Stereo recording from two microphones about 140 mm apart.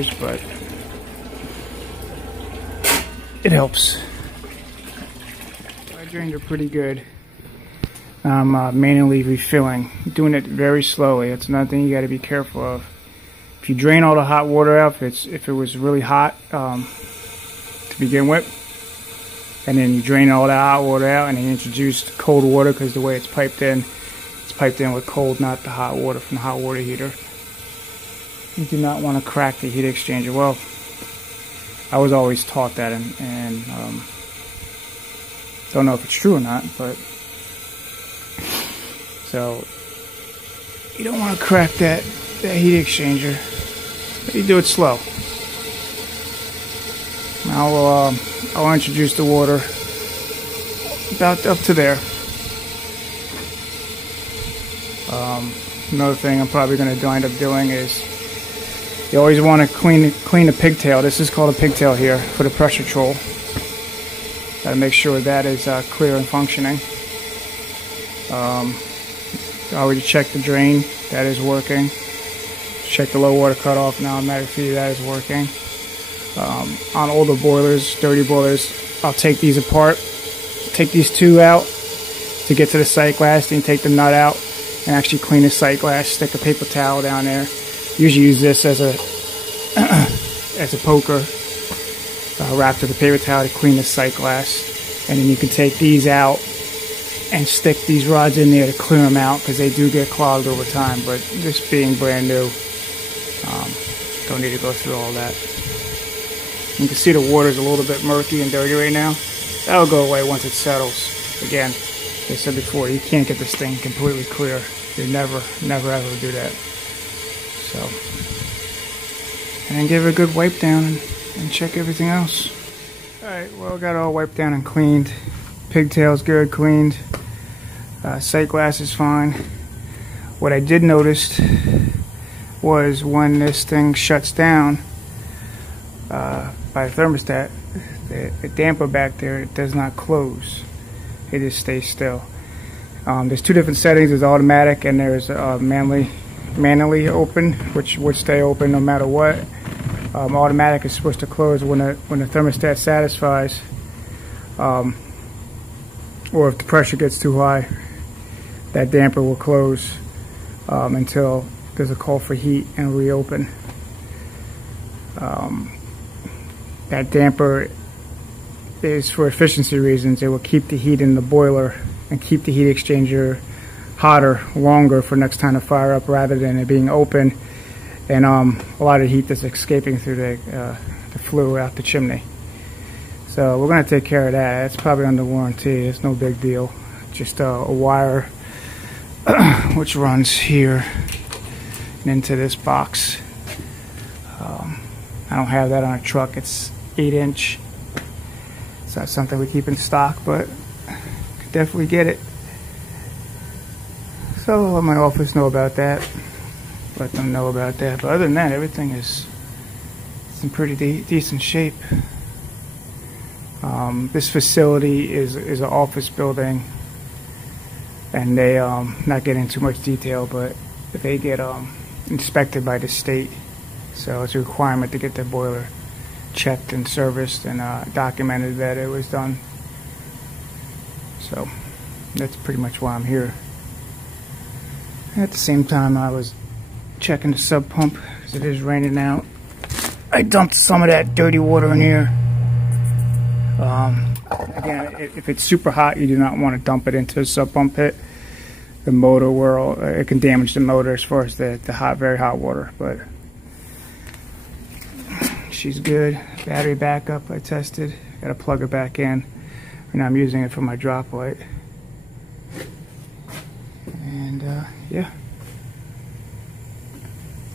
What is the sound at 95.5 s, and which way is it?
Speech, 5° left (ahead or behind).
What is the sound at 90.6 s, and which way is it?
Speech, 5° left (ahead or behind).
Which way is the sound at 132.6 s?
Centre (ahead or behind).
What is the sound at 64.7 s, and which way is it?
Speech, centre (ahead or behind).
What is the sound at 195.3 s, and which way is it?
Speech, centre (ahead or behind).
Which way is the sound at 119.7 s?
Centre (ahead or behind).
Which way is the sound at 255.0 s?
10° right (ahead or behind).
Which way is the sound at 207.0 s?
5° right (ahead or behind).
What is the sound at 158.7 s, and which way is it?
Speech, 10° right (ahead or behind).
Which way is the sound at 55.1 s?
5° right (ahead or behind).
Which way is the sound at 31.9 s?
10° right (ahead or behind).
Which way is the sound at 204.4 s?
15° right (ahead or behind).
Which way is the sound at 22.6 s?
Centre (ahead or behind).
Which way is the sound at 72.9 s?
5° right (ahead or behind).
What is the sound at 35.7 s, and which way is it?
Speech, 10° right (ahead or behind).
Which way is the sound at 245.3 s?
15° right (ahead or behind).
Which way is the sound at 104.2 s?
Centre (ahead or behind).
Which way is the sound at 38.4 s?
15° right (ahead or behind).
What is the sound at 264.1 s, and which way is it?
Speech, 30° right (ahead or behind).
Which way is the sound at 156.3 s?
15° right (ahead or behind).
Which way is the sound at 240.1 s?
15° right (ahead or behind).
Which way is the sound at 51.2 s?
5° left (ahead or behind).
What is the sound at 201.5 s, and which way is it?
Speech, centre (ahead or behind).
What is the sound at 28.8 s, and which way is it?
Speech, 10° left (ahead or behind).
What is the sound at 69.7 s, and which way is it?
Speech, 5° right (ahead or behind).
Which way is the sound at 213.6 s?
Centre (ahead or behind).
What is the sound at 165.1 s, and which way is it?
Speech, 10° right (ahead or behind).